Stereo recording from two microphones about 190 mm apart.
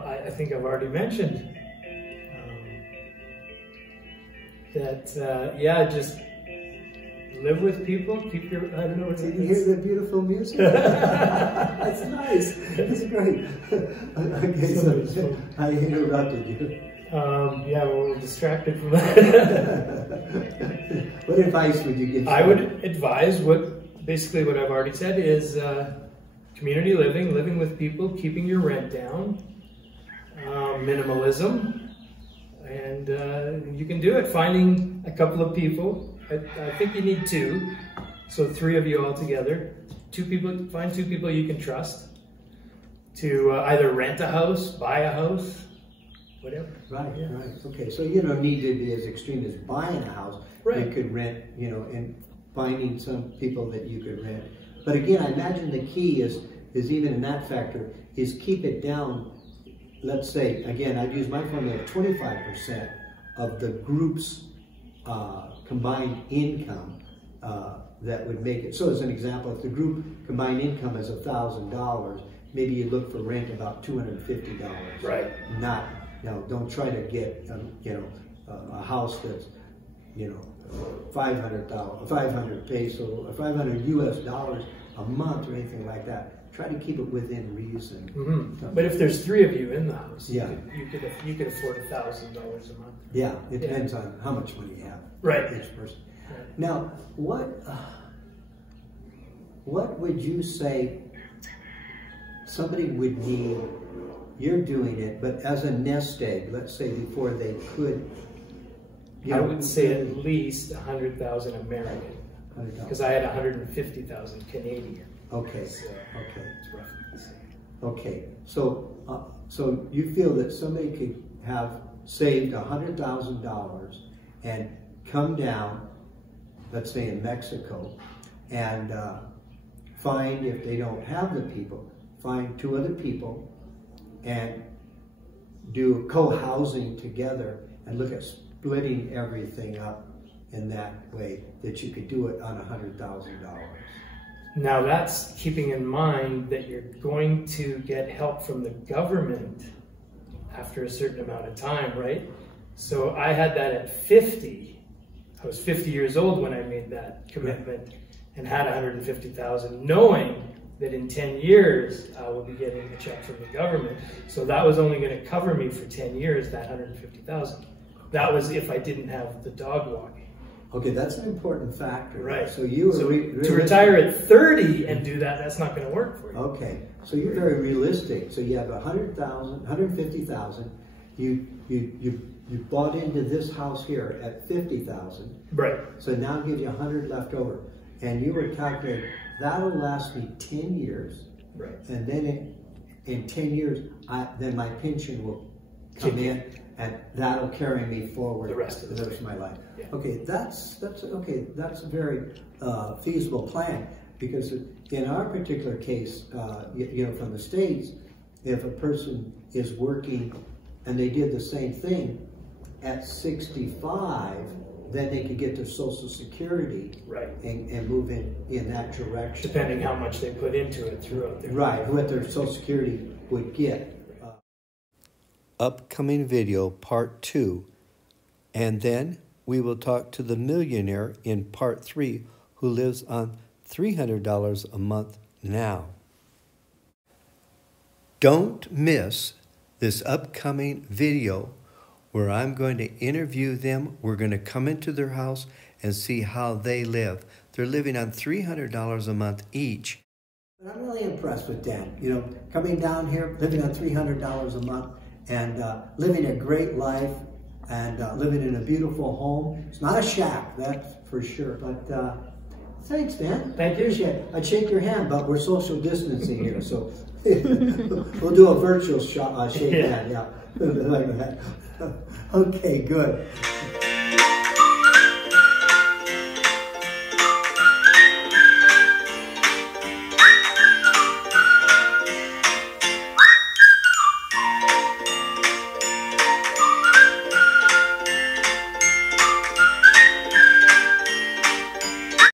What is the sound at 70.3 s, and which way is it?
A man's voice, 15° right (ahead or behind).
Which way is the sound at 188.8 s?
50° right (ahead or behind).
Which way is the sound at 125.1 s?
15° right (ahead or behind).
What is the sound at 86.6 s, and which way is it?
A man's voice, 15° right (ahead or behind).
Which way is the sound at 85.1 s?
15° right (ahead or behind).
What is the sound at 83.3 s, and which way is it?
A man's voice, 15° right (ahead or behind).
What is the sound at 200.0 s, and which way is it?
A man's voice, 15° right (ahead or behind).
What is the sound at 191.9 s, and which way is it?
A man's voice, 15° right (ahead or behind).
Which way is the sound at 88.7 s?
Centre (ahead or behind).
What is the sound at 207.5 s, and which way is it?
A man's voice, 15° right (ahead or behind).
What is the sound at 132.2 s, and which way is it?
A man's voice, 15° right (ahead or behind).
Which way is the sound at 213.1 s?
15° right (ahead or behind).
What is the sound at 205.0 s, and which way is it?
A man's voice, 15° right (ahead or behind).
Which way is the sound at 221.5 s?
15° right (ahead or behind).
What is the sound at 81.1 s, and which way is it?
A man's voice, 15° right (ahead or behind).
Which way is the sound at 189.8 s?
15° right (ahead or behind).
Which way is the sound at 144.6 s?
Centre (ahead or behind).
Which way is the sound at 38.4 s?
Centre (ahead or behind).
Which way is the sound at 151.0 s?
5° left (ahead or behind).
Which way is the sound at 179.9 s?
15° right (ahead or behind).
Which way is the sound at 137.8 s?
15° right (ahead or behind).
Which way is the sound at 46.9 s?
15° right (ahead or behind).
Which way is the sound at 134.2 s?
15° right (ahead or behind).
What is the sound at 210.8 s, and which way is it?
A man's voice, 15° right (ahead or behind).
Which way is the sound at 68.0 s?
15° right (ahead or behind).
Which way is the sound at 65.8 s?
15° right (ahead or behind).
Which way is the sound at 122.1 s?
15° right (ahead or behind).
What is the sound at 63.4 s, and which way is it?
A man's voice, 15° right (ahead or behind).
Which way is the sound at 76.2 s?
15° right (ahead or behind).